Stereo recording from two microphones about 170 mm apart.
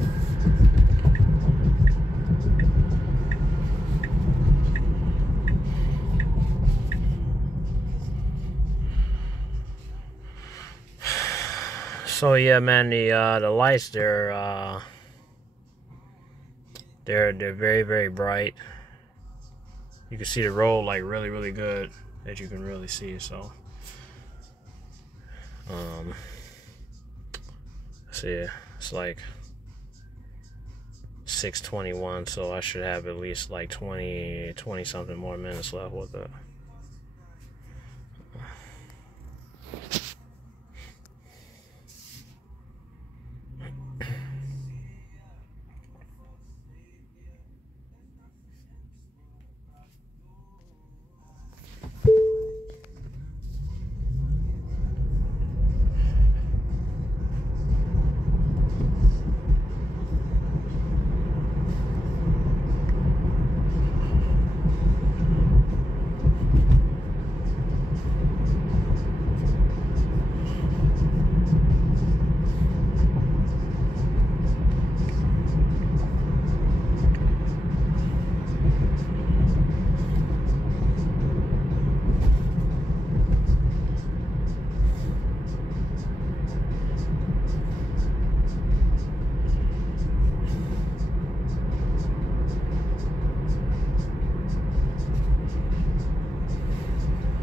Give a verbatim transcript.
So yeah, man, the uh, the lights they're uh, they're they're very very bright. You can see the road like really really good, as you can really see. So um, see, it's like six twenty-one, so I should have at least like twenty, twenty something more minutes left with it.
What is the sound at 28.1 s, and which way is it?
Speech, 15° left (ahead or behind).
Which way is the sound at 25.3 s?
15° left (ahead or behind).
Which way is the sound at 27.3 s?
15° left (ahead or behind).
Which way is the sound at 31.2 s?
25° left (ahead or behind).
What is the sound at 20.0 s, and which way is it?
Speech, 25° left (ahead or behind).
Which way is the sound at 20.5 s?
15° left (ahead or behind).